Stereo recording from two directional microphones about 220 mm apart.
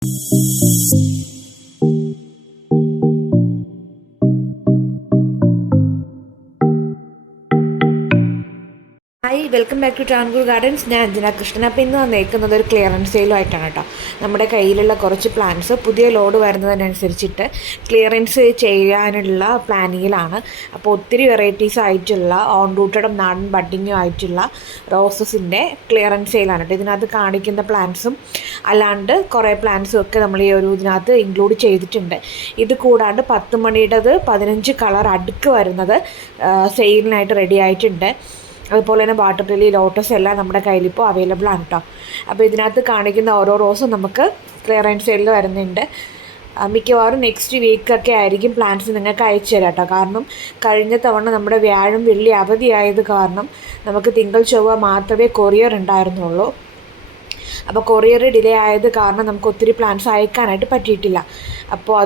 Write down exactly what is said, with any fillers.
Hi, welcome back to Travancore gardens. ഞാൻ അഞ്ജന കൃഷ്ണൻ. അപ്പോൾ ഇന്ന് വന്നേക്കുന്നത് ഒരു ക്ലിയറൻസ് സെയിലുമായിട്ടാണ് കേട്ടോ. നമ്മുടെ കയ്യിലുള്ള കുറച്ച് പ്ലാന്റ്സ് പുതിയ ലോഡ് വരുന്നതിനനുസരിച്ചിട്ട് ക്ലിയറൻസ് ചെയ്യാനുള്ള പ്ലാനിങ്ങിലാണ്. അപ്പോൾ ഒത്തിരി വെറൈറ്റീസ് ആയിട്ടുള്ള ഓൺ റൂട്ടഡും നാടൻ ബഡ്ഡിങ്ങും ആയിട്ടുള്ള റോസസിൻ്റെ ക്ലിയറൻസ് സെയിലാണ് കേട്ടോ. ഇതിനകത്ത് കാണിക്കുന്ന പ്ലാന്റ്സും അല്ലാണ്ട് കുറേ പ്ലാന്റ്സും ഒക്കെ നമ്മൾ ഈ ഒരു ഇതിനകത്ത് ഇൻക്ലൂഡ് ചെയ്തിട്ടുണ്ട്. ഇത് കൂടാണ്ട് പത്ത് മണിയുടേത് പതിനഞ്ച് കളർ അടുക്ക് വരുന്നത് സെയിലിനായിട്ട് റെഡി ആയിട്ടുണ്ട്. അതുപോലെ തന്നെ വാട്ടർ ലില്ലി, ലോട്ടസ് എല്ലാം നമ്മുടെ കയ്യിലിപ്പോൾ അവൈലബിൾ ആണ് കേട്ടോ. അപ്പോൾ ഇതിനകത്ത് കാണിക്കുന്ന ഓരോ റോസും നമുക്ക് ക്ലിയറൻസ് സെയിലിൽ വരുന്നുണ്ട്. മിക്കവാറും നെക്സ്റ്റ് വീക്കൊക്കെ ആയിരിക്കും പ്ലാന്റ്സ് നിങ്ങൾക്ക് അയച്ചു തരാം കേട്ടോ. കാരണം കഴിഞ്ഞ തവണ നമ്മുടെ വ്യാഴം വെള്ളി അവധിയായത് കാരണം നമുക്ക് തിങ്കൾ ചൊവ്വ മാത്രമേ കൊറിയർ ഉണ്ടായിരുന്നുള്ളൂ. അപ്പോൾ കൊറിയർ ഡിലേ ആയത് കാരണം നമുക്ക് ഒത്തിരി പ്ലാന്റ്സ് അയക്കാനായിട്ട് പറ്റിയിട്ടില്ല. അപ്പോൾ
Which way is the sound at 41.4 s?
25° right (ahead or behind).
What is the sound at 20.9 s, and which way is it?
A woman's voice, 30° right (ahead or behind).